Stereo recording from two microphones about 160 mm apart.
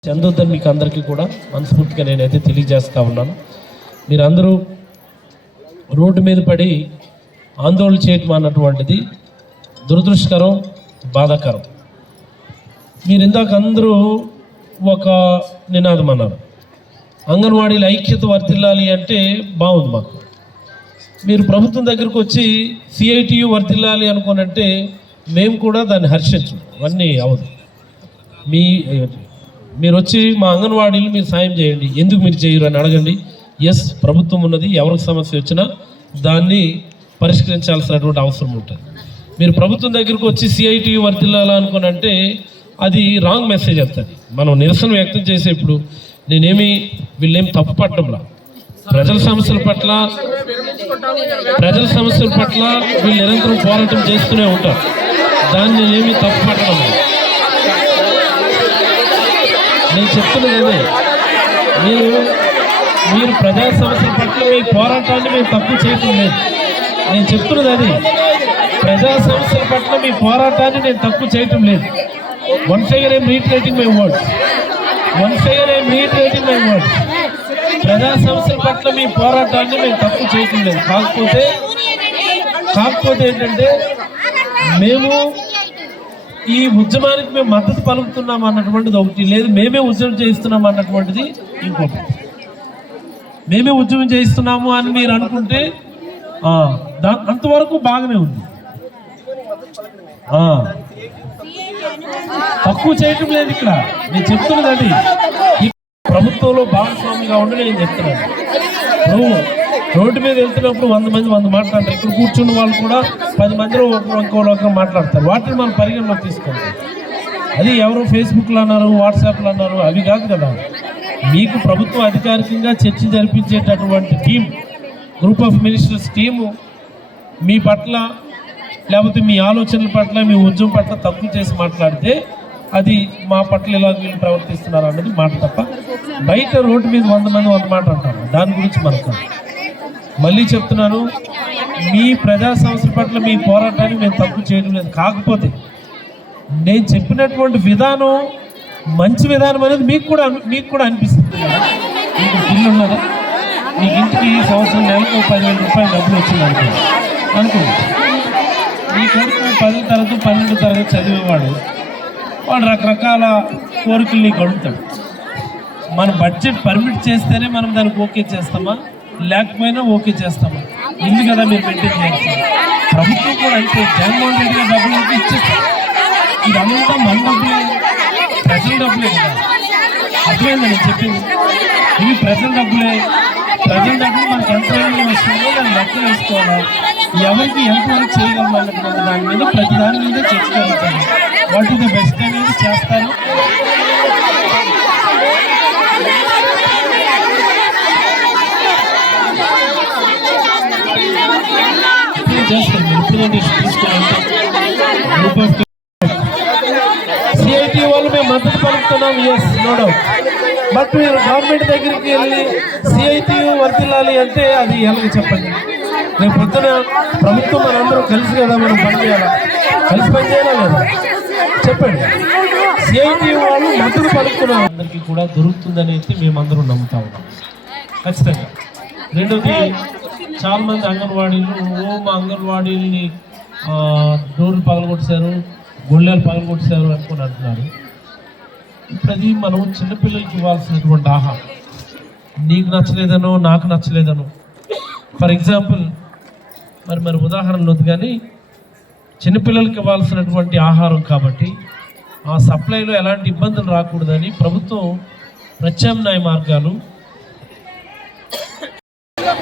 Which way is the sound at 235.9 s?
30° right (ahead or behind).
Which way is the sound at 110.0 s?
Centre (ahead or behind).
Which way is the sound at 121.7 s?
5° left (ahead or behind).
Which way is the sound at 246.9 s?
5° right (ahead or behind).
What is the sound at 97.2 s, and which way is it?
A man's voice, 5° right (ahead or behind).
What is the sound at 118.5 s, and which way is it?
A man's voice, 5° left (ahead or behind).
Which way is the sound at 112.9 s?
5° left (ahead or behind).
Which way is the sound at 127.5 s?
Centre (ahead or behind).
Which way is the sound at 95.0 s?
5° left (ahead or behind).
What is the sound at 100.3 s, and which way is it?
A man's voice, 10° right (ahead or behind).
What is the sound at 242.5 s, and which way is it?
A man's voice, 5° right (ahead or behind).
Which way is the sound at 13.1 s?
Centre (ahead or behind).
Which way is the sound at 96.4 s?
5° left (ahead or behind).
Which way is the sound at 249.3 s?
Centre (ahead or behind).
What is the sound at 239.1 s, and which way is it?
A man's voice, 30° right (ahead or behind).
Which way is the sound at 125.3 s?
5° left (ahead or behind).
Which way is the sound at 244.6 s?
Centre (ahead or behind).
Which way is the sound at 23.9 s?
Centre (ahead or behind).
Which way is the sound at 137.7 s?
Centre (ahead or behind).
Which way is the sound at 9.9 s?
Centre (ahead or behind).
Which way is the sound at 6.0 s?
Centre (ahead or behind).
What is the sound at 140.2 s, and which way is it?
A man's voice, 5° left (ahead or behind).